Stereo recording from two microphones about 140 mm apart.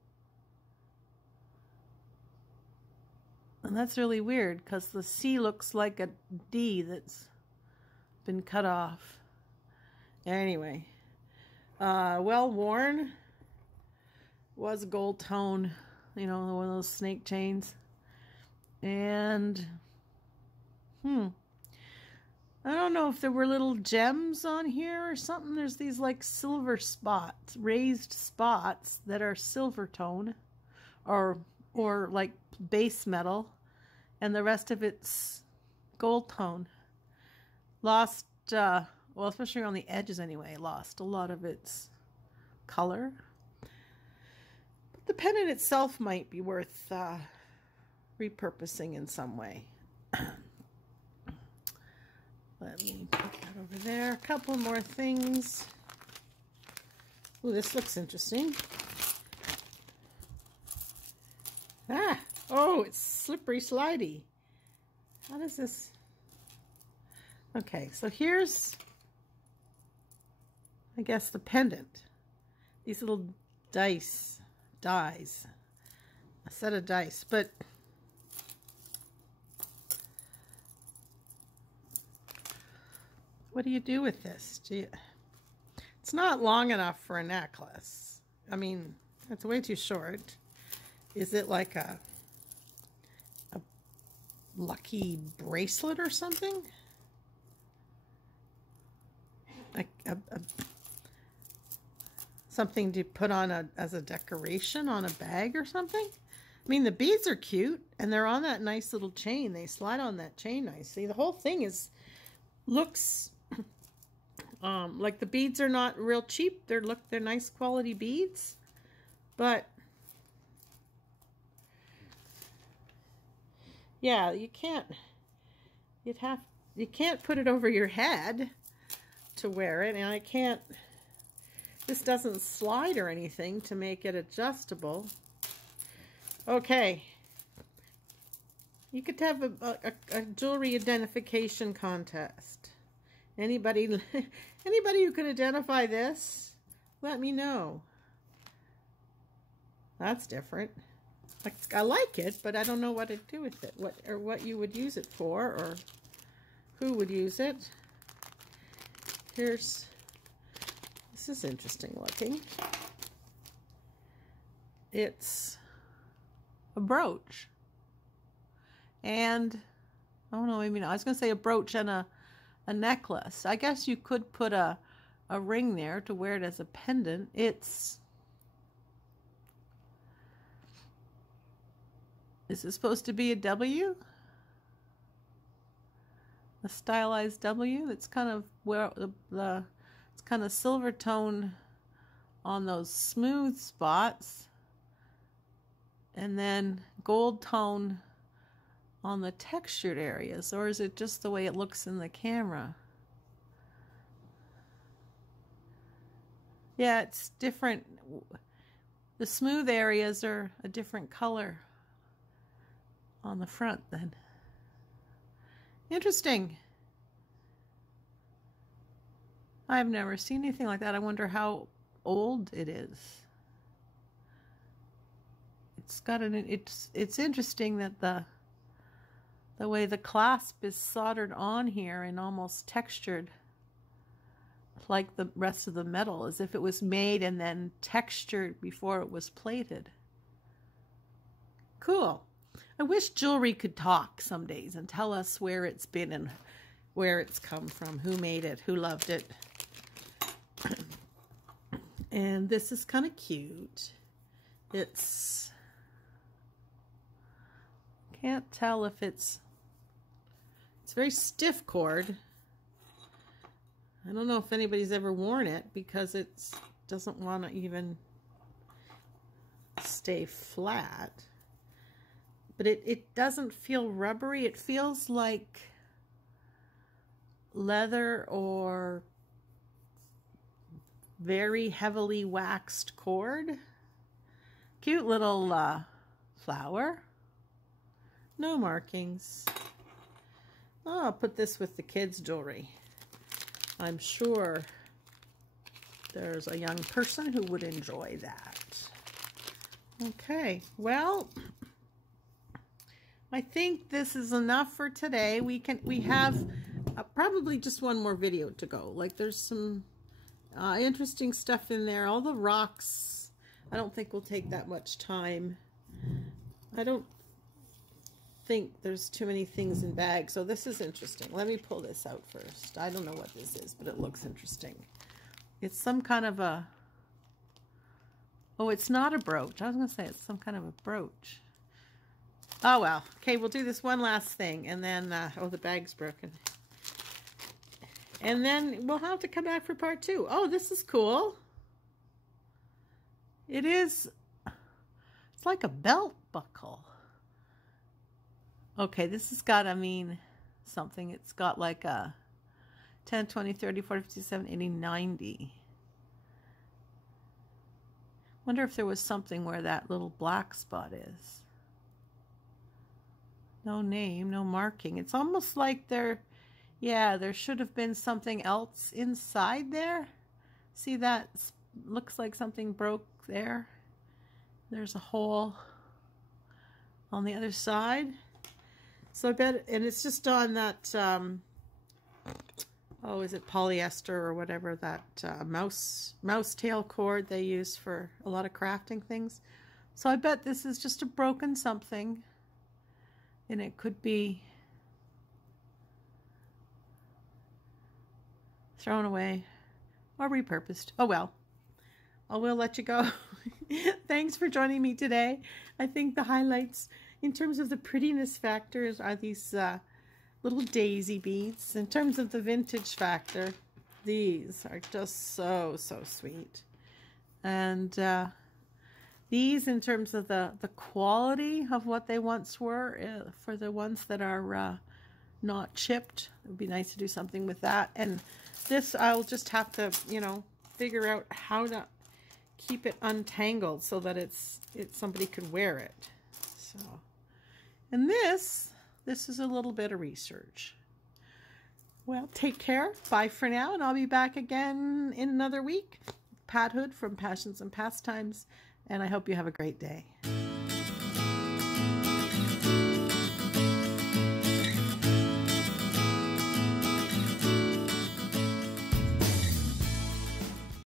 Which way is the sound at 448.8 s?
10° right (ahead or behind).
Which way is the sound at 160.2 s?
Centre (ahead or behind).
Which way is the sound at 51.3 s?
5° left (ahead or behind).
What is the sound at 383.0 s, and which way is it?
Speech, 10° right (ahead or behind).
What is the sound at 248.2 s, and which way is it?
Speech, 15° right (ahead or behind).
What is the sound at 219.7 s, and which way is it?
Speech, centre (ahead or behind).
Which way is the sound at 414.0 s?
20° right (ahead or behind).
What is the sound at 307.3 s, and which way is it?
Speech, 40° left (ahead or behind).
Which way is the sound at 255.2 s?
5° left (ahead or behind).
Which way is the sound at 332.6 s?
5° left (ahead or behind).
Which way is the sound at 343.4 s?
Centre (ahead or behind).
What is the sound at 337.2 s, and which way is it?
Speech, centre (ahead or behind).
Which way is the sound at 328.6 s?
5° left (ahead or behind).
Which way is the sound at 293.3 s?
5° right (ahead or behind).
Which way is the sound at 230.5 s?
10° left (ahead or behind).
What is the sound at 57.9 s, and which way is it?
Speech, 20° right (ahead or behind).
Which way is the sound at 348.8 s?
5° left (ahead or behind).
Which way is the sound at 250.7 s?
40° right (ahead or behind).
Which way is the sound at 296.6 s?
5° right (ahead or behind).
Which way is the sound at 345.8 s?
5° left (ahead or behind).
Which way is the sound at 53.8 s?
15° right (ahead or behind).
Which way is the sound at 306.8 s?
20° left (ahead or behind).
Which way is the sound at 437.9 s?
5° right (ahead or behind).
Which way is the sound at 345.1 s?
5° left (ahead or behind).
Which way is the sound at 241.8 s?
25° right (ahead or behind).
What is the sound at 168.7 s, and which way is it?
Speech, 5° left (ahead or behind).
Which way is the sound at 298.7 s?
10° left (ahead or behind).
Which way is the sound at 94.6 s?
Centre (ahead or behind).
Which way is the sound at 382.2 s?
5° left (ahead or behind).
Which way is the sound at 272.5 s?
20° right (ahead or behind).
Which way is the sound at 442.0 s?
15° right (ahead or behind).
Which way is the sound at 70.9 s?
10° left (ahead or behind).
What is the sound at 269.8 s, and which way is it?
A woman's voice, 20° right (ahead or behind).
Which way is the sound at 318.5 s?
30° right (ahead or behind).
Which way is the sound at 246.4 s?
15° right (ahead or behind).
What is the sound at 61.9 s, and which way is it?
Speech, 15° right (ahead or behind).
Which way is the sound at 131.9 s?
15° right (ahead or behind).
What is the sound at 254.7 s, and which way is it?
A woman's voice, 15° right (ahead or behind).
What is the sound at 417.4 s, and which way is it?
Speech, centre (ahead or behind).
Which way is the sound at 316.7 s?
30° right (ahead or behind).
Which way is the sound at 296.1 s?
25° right (ahead or behind).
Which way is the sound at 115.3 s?
Centre (ahead or behind).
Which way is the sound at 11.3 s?
25° right (ahead or behind).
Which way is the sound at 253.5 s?
30° right (ahead or behind).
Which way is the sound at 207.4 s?
5° right (ahead or behind).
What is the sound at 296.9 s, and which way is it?
Speech, 15° left (ahead or behind).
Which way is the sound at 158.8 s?
Centre (ahead or behind).